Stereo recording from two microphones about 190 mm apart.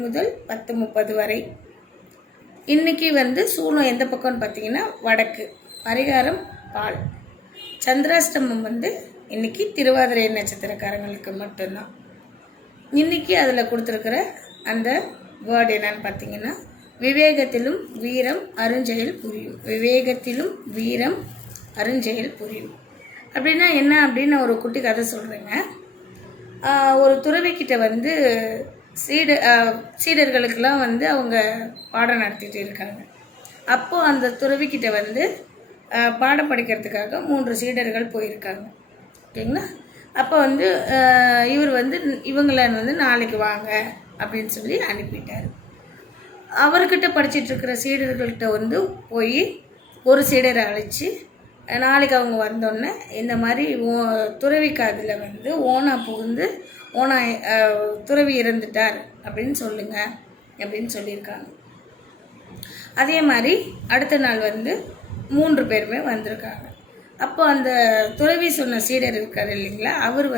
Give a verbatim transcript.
முதல் பத்து முப்பது வரை. இன்றைக்கி வந்து சூலம் எந்த பக்கம்னு பார்த்தீங்கன்னா வடக்கு. பரிகாரம் பால். சந்திராஷ்டமம் வந்து இன்றைக்கி திருவாதிரை நட்சத்திரக்காரங்களுக்கு மட்டும்தான். இன்றைக்கி அதில் கொடுத்துருக்கிற அந்த வேர்டு என்னன்னு பார்த்தீங்கன்னா, விவேகத்திலும் வீரம் அருஞ்செயல் புரியும். விவேகத்திலும் வீரம் அருஞ்செயல் புரியும் அப்படின்னா என்ன அப்படின்னு ஒரு குட்டி கதை சொல்கிறேங்க. ஒரு துறவிக்கிட்ட வந்து சீட சீடர்களுக்கெல்லாம் வந்து அவங்க பாடம் நடத்திட்டு இருக்காங்க. அப்போது அந்த துறவிக்கிட்ட வந்து பாடம் படிக்கிறதுக்காக மூன்று சீடர்கள் போயிருக்காங்க. ஓகேங்களா? அப்போ வந்து இவர் வந்து இவங்களை வந்து நாளைக்கு வாங்க அப்படின்னு சொல்லி அனுப்பிட்டார். அவர்கிட்ட படிச்சிட்ருக்கிற சீடர்கள்கிட்ட வந்து போய் ஒரு சீடரை அழைச்சி, நாளைக்கு அவங்க வந்தோடனே இந்த மாதிரி ஓ துறவிக்காதில் வந்து ஓனா புகுந்து ஓனா துறவி இறந்துட்டார் அப்படின்னு சொல்லுங்கள் அப்படின்னு சொல்லியிருக்காங்க. அதே மாதிரி அடுத்த நாள் வந்து மூன்று பேருமே வந்திருக்காங்க. அப்போ அந்த துறவி சொன்ன சீடர் இருக்கார் இல்லைங்களா, அவர்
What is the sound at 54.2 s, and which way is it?
Speech, 55° left (ahead or behind).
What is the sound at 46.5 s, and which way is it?
A woman's voice, 10° right (ahead or behind).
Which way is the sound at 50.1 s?
10° right (ahead or behind).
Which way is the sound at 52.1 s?
10° right (ahead or behind).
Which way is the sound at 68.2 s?
50° left (ahead or behind).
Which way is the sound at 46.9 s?
15° right (ahead or behind).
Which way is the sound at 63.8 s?
10° right (ahead or behind).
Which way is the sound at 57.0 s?
10° right (ahead or behind).